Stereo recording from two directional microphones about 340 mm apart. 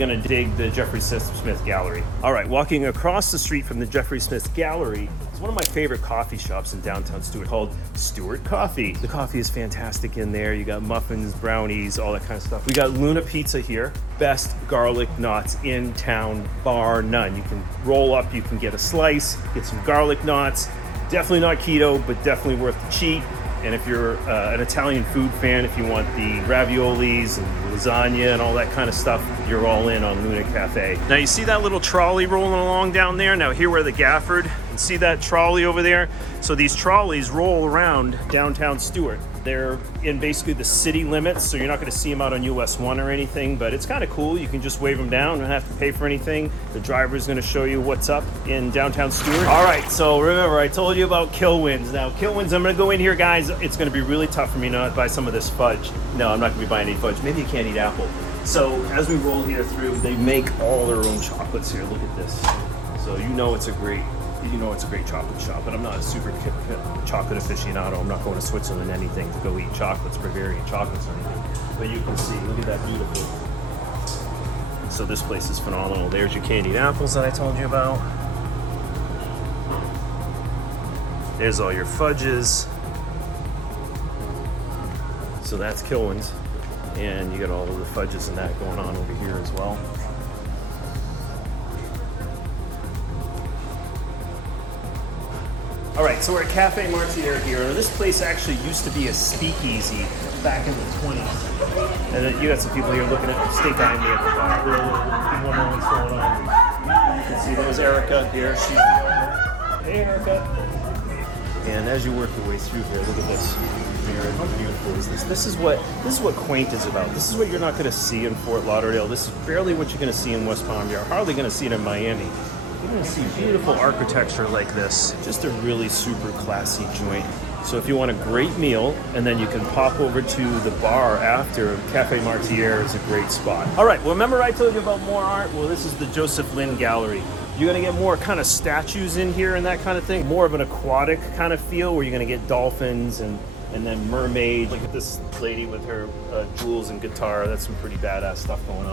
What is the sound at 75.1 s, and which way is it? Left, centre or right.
Speech, centre.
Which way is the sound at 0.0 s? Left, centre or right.
Centre.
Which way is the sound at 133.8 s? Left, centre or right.
Centre.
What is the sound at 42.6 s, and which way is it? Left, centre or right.
Speech, centre.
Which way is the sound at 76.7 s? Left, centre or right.
Centre.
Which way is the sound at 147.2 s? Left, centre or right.
Centre.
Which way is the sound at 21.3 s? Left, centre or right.
Centre.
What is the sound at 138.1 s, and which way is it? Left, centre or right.
Speech, centre.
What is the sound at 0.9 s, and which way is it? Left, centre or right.
Speech, centre.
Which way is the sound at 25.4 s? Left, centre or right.
Centre.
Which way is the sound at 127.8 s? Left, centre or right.
Centre.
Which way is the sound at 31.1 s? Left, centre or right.
Centre.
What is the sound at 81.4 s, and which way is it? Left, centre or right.
Speech, centre.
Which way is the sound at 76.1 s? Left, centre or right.
Right.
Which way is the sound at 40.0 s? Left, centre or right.
Centre.